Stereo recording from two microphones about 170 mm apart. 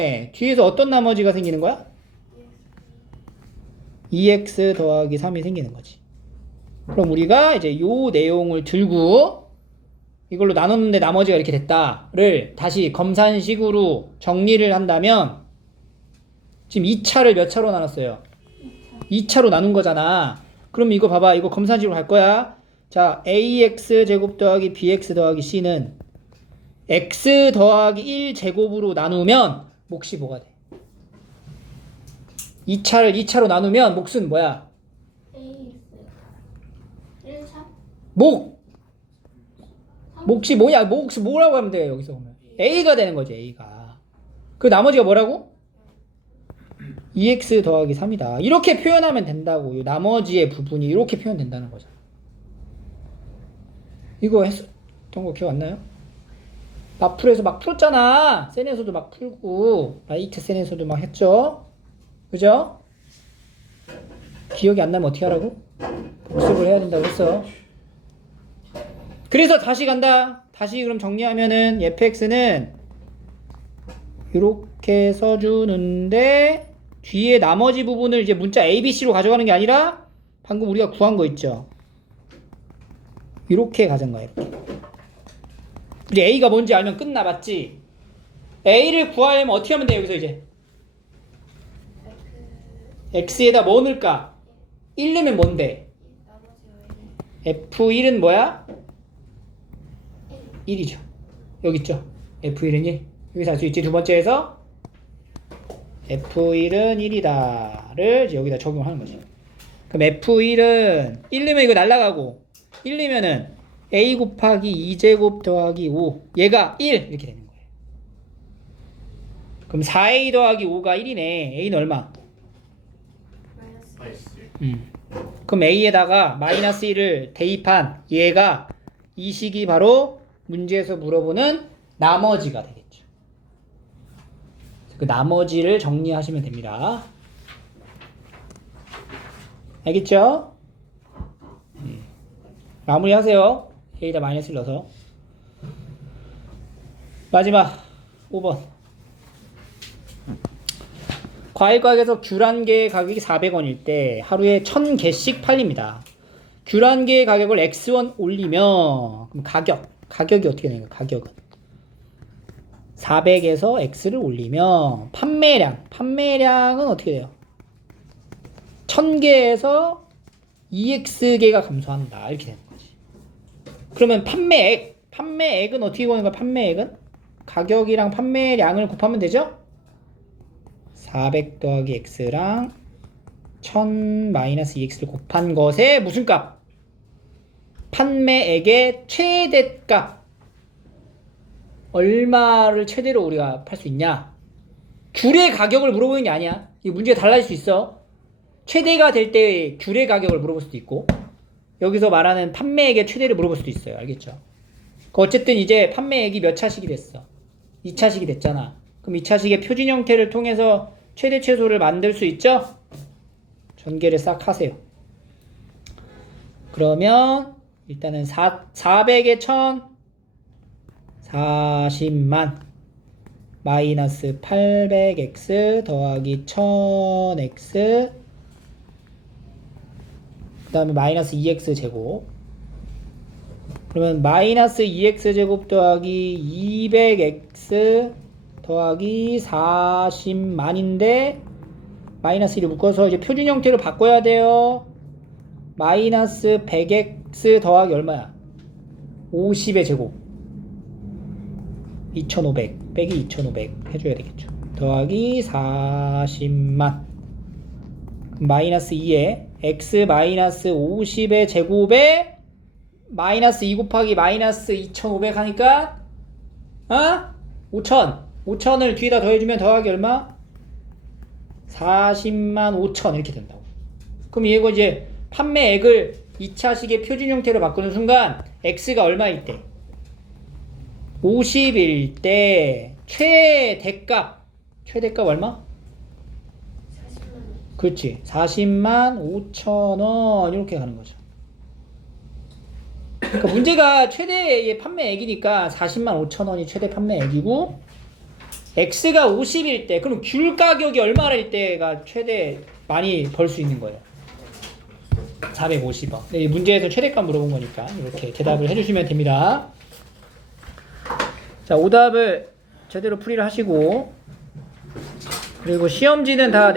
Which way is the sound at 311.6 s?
25° right (ahead or behind).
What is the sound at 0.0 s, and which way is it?
Speech, 35° right (ahead or behind).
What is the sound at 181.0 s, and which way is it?
Speech, 40° right (ahead or behind).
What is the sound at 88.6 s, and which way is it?
Speech, 40° right (ahead or behind).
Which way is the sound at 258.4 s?
35° right (ahead or behind).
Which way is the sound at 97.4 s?
35° right (ahead or behind).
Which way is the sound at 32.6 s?
35° right (ahead or behind).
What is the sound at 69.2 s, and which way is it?
Speech, 35° right (ahead or behind).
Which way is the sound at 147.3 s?
35° right (ahead or behind).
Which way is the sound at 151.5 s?
30° right (ahead or behind).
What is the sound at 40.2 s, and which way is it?
Speech, 30° right (ahead or behind).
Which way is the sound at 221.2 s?
35° right (ahead or behind).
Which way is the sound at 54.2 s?
35° right (ahead or behind).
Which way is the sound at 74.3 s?
40° right (ahead or behind).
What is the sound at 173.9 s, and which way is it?
Speech, 40° right (ahead or behind).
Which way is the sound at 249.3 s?
30° right (ahead or behind).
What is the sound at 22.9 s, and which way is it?
Speech, 40° right (ahead or behind).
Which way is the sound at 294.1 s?
30° right (ahead or behind).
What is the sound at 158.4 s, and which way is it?
Speech, 35° right (ahead or behind).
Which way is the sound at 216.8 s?
35° right (ahead or behind).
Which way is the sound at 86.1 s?
40° right (ahead or behind).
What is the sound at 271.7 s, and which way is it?
Speech, 40° right (ahead or behind).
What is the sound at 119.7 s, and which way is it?
A man's voice, 45° right (ahead or behind).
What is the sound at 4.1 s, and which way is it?
Speech, 40° right (ahead or behind).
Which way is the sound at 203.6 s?
35° right (ahead or behind).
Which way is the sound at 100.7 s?
35° right (ahead or behind).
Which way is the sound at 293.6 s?
30° right (ahead or behind).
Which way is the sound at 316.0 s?
15° right (ahead or behind).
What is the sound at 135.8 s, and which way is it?
Speech, 40° right (ahead or behind).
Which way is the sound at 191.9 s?
35° right (ahead or behind).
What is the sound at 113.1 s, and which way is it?
Speech, 40° right (ahead or behind).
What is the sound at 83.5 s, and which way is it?
Speech, 40° right (ahead or behind).